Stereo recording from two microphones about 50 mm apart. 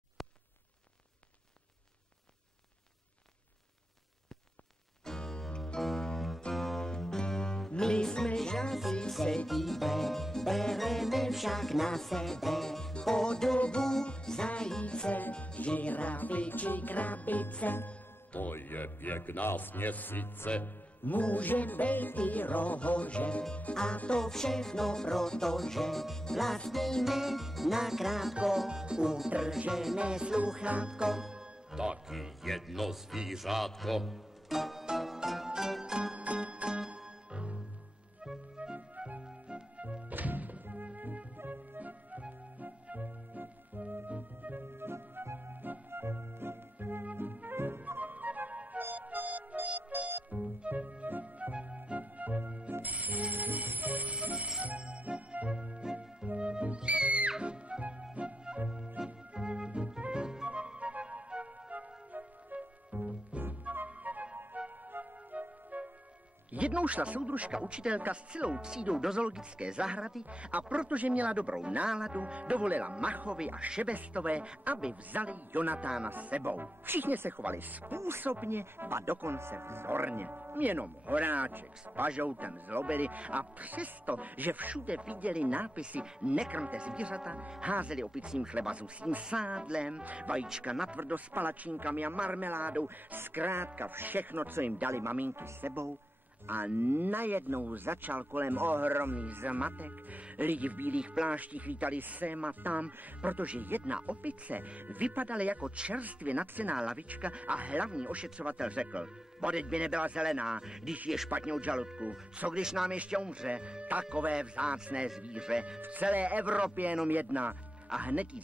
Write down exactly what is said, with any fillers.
My sme žáci sedíme, bereme však na sebe podobu zajíce, žirafy či krabice. To je pěkná směsice. Může být i rohože, a to všechno protože vlastníme nakrátko utržené sluchátko. Taky jedno zvířátko. Jednou šla soudružka učitelka s celou třídou do zoologické zahrady a protože měla dobrou náladu, dovolila Machovi a Šebestové, aby vzali Jonatána s sebou. Všichni se chovali způsobně, a dokonce vzorně. Jenom Horáček s Pažoutem zlobili a přesto, že všude viděli nápisy nekrmte zvířata, házeli opicím chleba s husím sádlem, vajíčka natvrdo s palačinkami a marmeládou, zkrátka všechno, co jim dali maminky s sebou. A najednou začal kolem ohromný zmatek. Lidi v bílých pláštích lítali sem a tam, protože jedna opice vypadala jako čerstvě natřená lavička a hlavní ošetřovatel řekl: Bodeť by nebyla zelená, když je špatně od žaludku. Co když nám ještě umře? Takové vzácné zvíře. V celé Evropě jenom jedna. A hned jí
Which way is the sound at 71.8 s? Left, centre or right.
Centre.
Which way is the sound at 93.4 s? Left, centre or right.
Right.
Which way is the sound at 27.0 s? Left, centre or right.
Centre.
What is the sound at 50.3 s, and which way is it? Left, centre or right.
Music, right.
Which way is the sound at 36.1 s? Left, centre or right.
Right.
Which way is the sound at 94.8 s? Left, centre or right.
Right.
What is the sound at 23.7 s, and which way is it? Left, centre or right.
Music, centre.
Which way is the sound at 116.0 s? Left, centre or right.
Right.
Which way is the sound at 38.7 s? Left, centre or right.
Right.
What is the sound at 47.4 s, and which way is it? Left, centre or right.
Music, right.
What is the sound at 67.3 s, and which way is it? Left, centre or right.
Speech, right.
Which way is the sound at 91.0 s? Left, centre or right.
Right.